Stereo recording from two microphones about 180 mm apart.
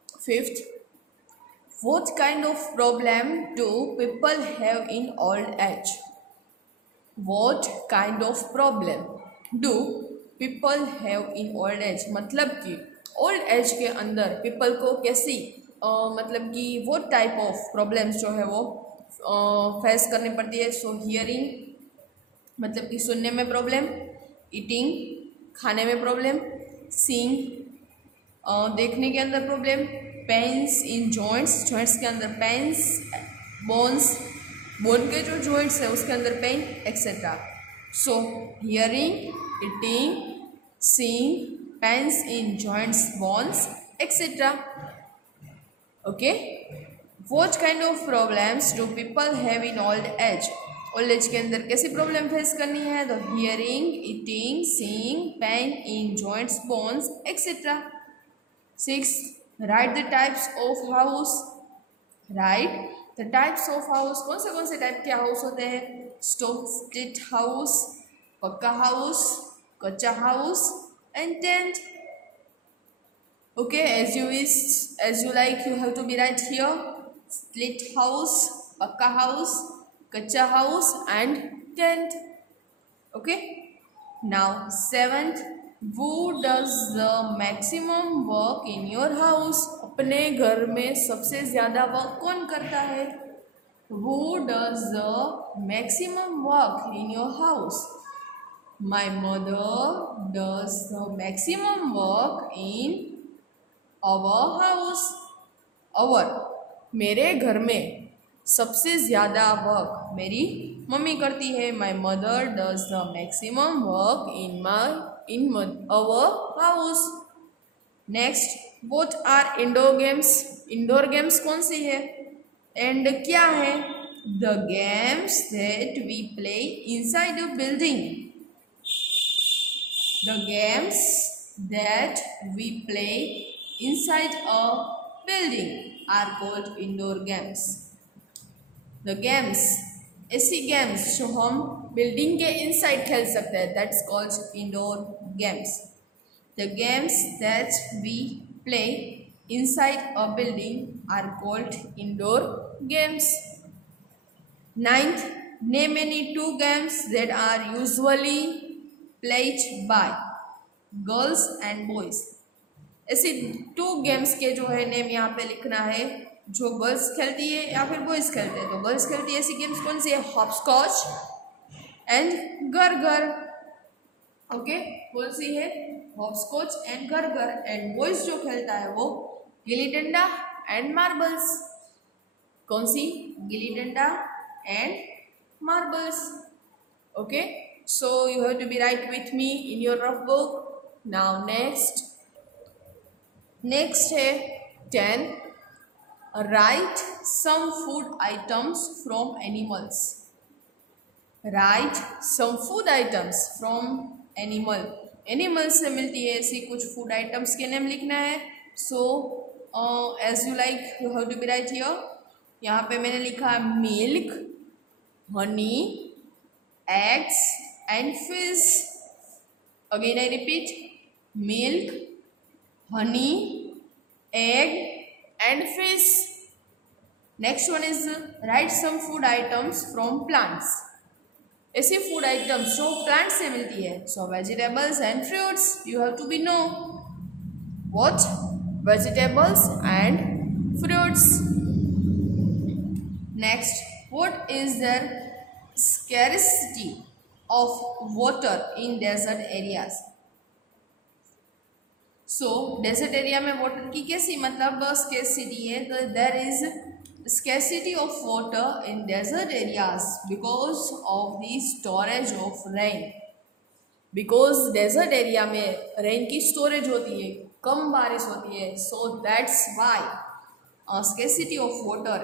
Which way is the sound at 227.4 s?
55° right (ahead or behind).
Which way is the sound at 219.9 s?
55° right (ahead or behind).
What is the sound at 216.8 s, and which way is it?
A woman's voice, 55° right (ahead or behind).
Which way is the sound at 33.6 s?
55° right (ahead or behind).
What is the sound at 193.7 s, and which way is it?
A woman's voice, 60° right (ahead or behind).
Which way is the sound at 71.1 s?
55° right (ahead or behind).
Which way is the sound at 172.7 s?
60° right (ahead or behind).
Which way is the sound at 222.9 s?
50° right (ahead or behind).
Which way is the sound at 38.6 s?
55° right (ahead or behind).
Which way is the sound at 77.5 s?
50° right (ahead or behind).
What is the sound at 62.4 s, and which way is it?
A woman's voice, 50° right (ahead or behind).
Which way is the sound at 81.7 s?
65° right (ahead or behind).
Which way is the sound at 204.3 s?
60° right (ahead or behind).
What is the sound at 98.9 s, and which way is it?
A woman's voice, 55° right (ahead or behind).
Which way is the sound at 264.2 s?
65° right (ahead or behind).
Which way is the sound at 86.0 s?
50° right (ahead or behind).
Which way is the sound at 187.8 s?
60° right (ahead or behind).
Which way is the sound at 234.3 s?
55° right (ahead or behind).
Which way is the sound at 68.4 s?
50° right (ahead or behind).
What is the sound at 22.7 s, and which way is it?
A woman's voice, 55° right (ahead or behind).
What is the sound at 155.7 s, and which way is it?
A woman's voice, 60° right (ahead or behind).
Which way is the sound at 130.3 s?
55° right (ahead or behind).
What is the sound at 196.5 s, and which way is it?
A woman's voice, 60° right (ahead or behind).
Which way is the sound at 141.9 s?
65° right (ahead or behind).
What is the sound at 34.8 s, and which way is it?
A woman's voice, 65° right (ahead or behind).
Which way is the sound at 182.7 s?
65° right (ahead or behind).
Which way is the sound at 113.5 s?
60° right (ahead or behind).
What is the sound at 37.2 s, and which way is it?
A woman's voice, 60° right (ahead or behind).